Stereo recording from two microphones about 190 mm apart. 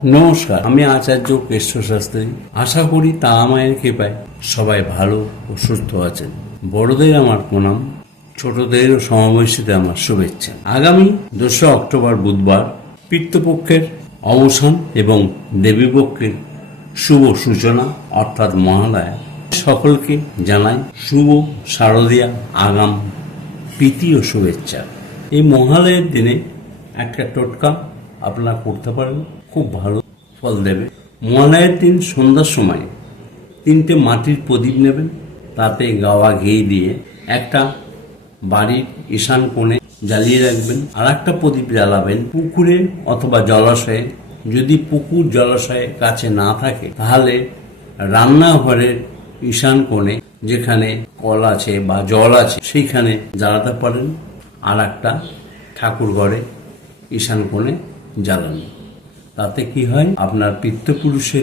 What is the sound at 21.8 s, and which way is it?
A man's voice, 60° left (ahead or behind).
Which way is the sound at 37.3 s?
60° left (ahead or behind).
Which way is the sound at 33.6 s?
65° left (ahead or behind).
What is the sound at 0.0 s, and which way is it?
Speech, 55° left (ahead or behind).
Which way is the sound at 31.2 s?
65° left (ahead or behind).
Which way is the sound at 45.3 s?
65° left (ahead or behind).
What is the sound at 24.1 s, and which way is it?
A man's voice, 55° left (ahead or behind).